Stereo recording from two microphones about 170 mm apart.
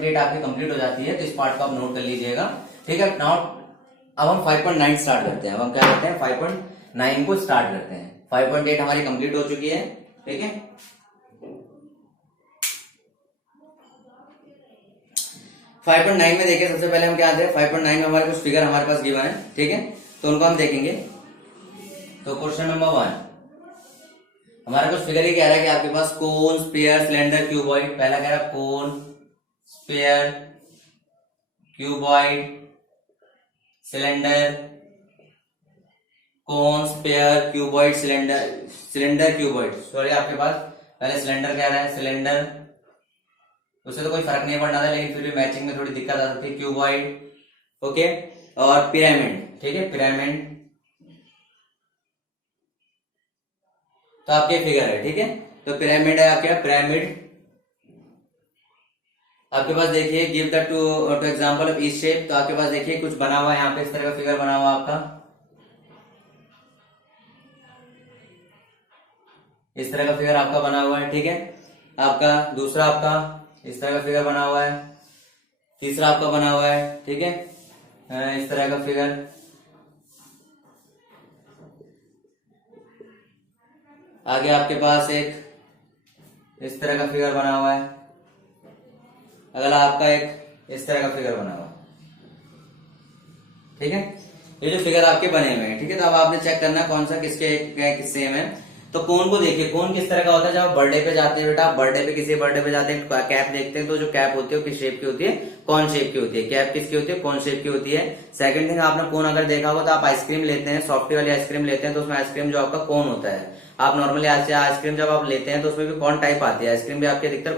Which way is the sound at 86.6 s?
15° left (ahead or behind).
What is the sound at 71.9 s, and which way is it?
Speech, 40° left (ahead or behind).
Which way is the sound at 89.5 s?
40° left (ahead or behind).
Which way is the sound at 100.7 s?
25° left (ahead or behind).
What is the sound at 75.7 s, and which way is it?
Speech, 35° left (ahead or behind).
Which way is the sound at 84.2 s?
35° left (ahead or behind).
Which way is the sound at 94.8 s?
35° left (ahead or behind).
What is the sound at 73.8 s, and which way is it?
A man's voice, 15° left (ahead or behind).